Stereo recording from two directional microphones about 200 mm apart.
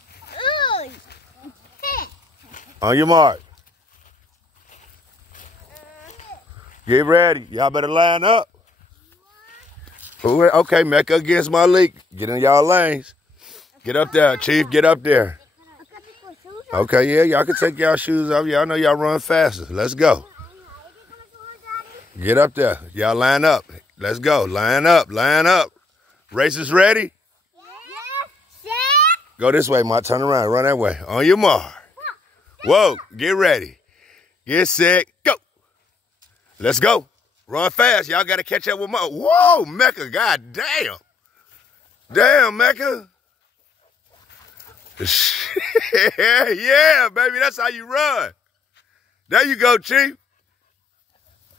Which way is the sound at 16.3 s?
15° right (ahead or behind).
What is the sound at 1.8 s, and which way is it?
Goat, 45° left (ahead or behind).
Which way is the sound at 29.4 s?
10° right (ahead or behind).